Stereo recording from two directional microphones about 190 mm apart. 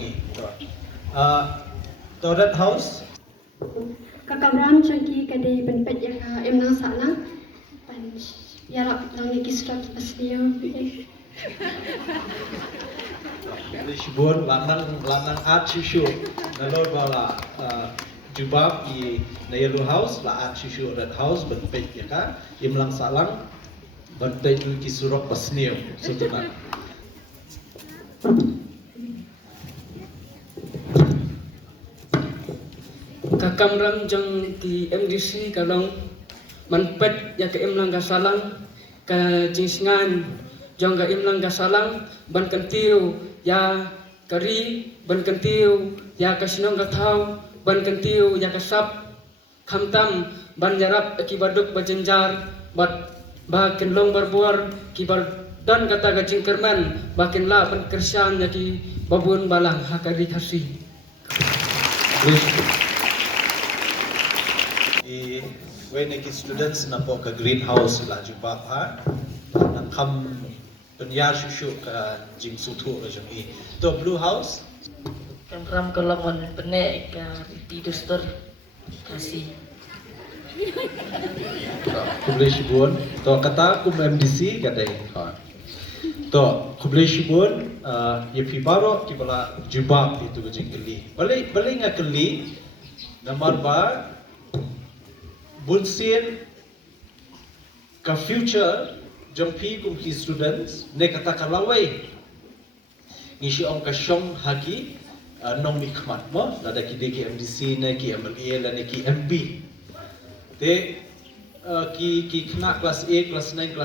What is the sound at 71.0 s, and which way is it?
A man's voice, 35° left (ahead or behind).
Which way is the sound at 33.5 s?
35° left (ahead or behind).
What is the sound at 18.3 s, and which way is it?
A woman's voice, 40° left (ahead or behind).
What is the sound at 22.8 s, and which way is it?
Speech, 40° left (ahead or behind).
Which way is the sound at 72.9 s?
15° left (ahead or behind).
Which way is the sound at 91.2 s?
30° left (ahead or behind).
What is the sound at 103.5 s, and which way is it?
A man's voice, 30° left (ahead or behind).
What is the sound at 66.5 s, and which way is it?
A man's voice, 15° left (ahead or behind).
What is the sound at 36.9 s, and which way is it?
Speech, 35° left (ahead or behind).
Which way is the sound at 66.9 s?
30° left (ahead or behind).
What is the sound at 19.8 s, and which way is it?
A woman's voice, 40° left (ahead or behind).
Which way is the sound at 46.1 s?
30° left (ahead or behind).